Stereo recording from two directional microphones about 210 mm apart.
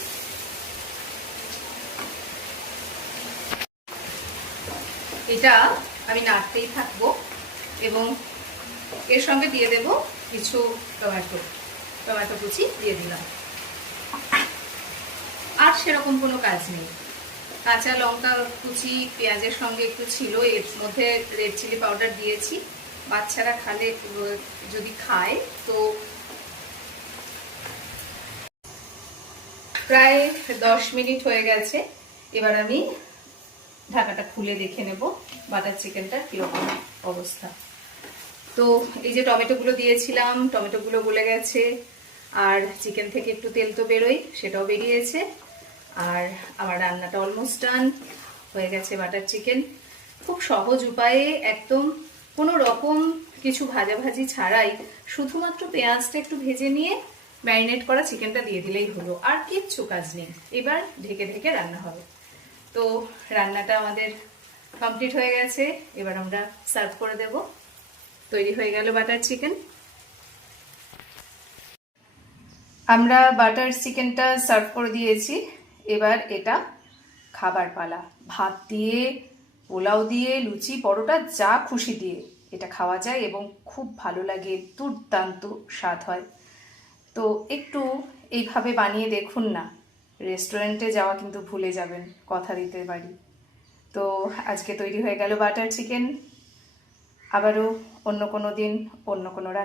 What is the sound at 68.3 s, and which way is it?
A woman's voice, 50° right (ahead or behind).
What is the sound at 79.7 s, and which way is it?
Speech, 5° left (ahead or behind).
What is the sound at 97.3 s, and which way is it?
Speech, 5° left (ahead or behind).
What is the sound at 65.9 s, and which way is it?
A woman's voice, 40° right (ahead or behind).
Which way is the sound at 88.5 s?
5° left (ahead or behind).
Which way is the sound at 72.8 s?
Centre (ahead or behind).